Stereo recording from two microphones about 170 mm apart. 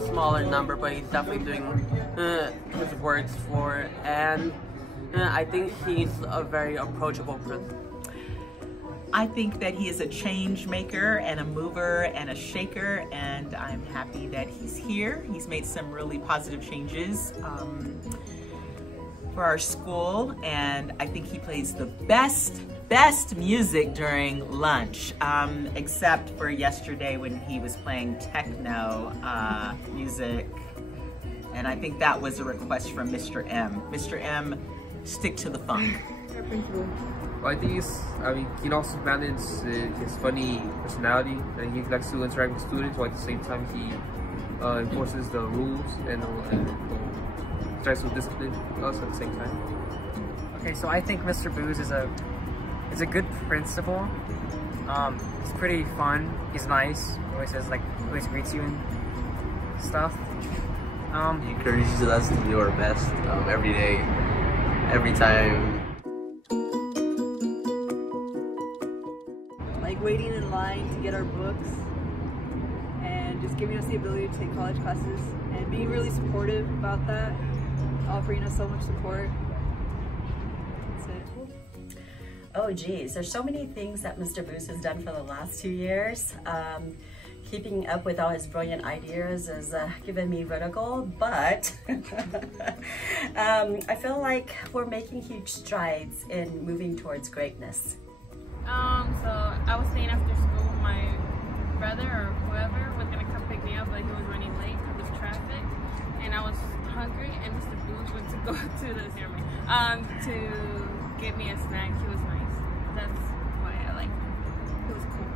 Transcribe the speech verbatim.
smaller number, but he's definitely doing uh, his works for it, and uh, I think he's a very approachable person. I think that he is a change maker and a mover and a shaker, and I'm happy that he's here. He's made some really positive changes um, for our school, and I think he plays the best, best music during lunch, um, except for yesterday when he was playing techno uh, music, and I think that was a request from Mister M. Mister M, stick to the funk. Well, I think he's, I mean, he can also manage uh, his funny personality, and he likes to interact with students, while at the same time he uh, enforces the rules and, uh, and uh, tries to discipline us at the same time. Okay, so I think Mister Booz is a is a good principal. Um, he's pretty fun. He's nice. He always says like, always greets you and stuff. Um, he encourages us to do our best um, every day, every time. Waiting in line to get our books and just giving us the ability to take college classes and being really supportive about that, offering us so much support. That's it. Oh geez, there's so many things that Mister Booz has done for the last two years. Um, keeping up with all his brilliant ideas has uh, given me vertigo, but um, I feel like we're making huge strides in moving towards greatness. Um, so I was saying after school, my brother or whoever was gonna come pick me up, but he was running late because of traffic, and I was hungry, and Mister Booz went to go to the ceremony, um, to give me a snack. He was nice. That's why I like him. He was cool.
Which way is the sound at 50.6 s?
20° left (ahead or behind).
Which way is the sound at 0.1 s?
Centre (ahead or behind).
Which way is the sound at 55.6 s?
10° left (ahead or behind).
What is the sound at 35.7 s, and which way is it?
Speech, 20° left (ahead or behind).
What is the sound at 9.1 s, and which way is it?
A woman's voice, centre (ahead or behind).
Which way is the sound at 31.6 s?
Centre (ahead or behind).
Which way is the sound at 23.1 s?
Centre (ahead or behind).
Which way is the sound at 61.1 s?
10° left (ahead or behind).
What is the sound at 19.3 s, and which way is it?
A woman's voice, centre (ahead or behind).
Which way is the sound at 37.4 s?
10° left (ahead or behind).